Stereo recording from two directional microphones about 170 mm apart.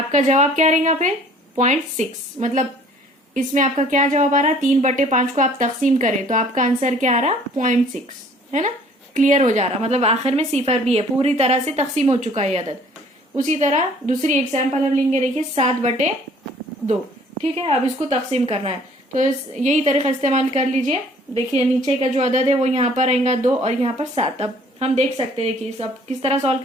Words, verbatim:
आपका जवाब क्या रहेगा फिर पॉइंट सिक्स। मतलब इसमें आपका क्या जवाब आ रहा, तीन बटे पांच को आप तकसीम करें तो आपका आंसर क्या आ रहा, पॉइंट सिक्स, है ना। क्लियर हो जा रहा, मतलब आखिर में सिफर भी है, पूरी तरह से तकसीम हो चुका है अदद। उसी तरह दूसरी एग्जाम्पल हम लेंगे, देखिए सात बटे दो, ठीक है। अब इसको तकसीम करना है तो यही तरीका इस्तेमाल कर लीजिए। देखिए नीचे का जो अदद है वो यहाँ पर आएगा दो और यहाँ पर सात। अब हम देख सकते हैं कि सब किस तरह सॉल्व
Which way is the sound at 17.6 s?
40° right (ahead or behind).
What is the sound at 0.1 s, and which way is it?
A woman's voice, 45° right (ahead or behind).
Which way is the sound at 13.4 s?
45° right (ahead or behind).